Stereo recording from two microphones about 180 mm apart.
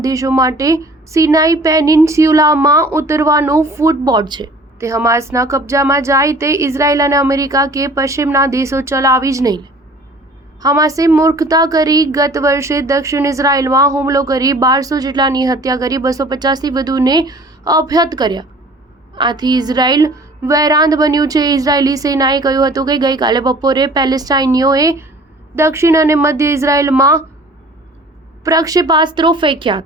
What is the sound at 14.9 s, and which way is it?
A woman's voice, 20° right (ahead or behind).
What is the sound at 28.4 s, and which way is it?
A woman's voice, 20° right (ahead or behind).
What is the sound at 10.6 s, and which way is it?
A woman's voice, 20° right (ahead or behind).